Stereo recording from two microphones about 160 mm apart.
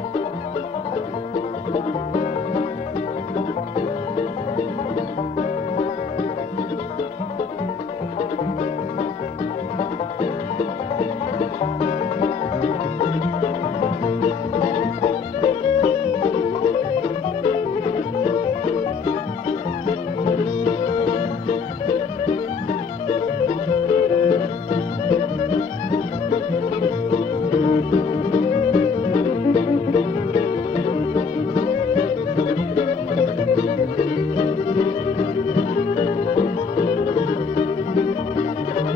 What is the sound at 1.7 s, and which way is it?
Music, 40° left (ahead or behind).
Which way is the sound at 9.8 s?
40° left (ahead or behind).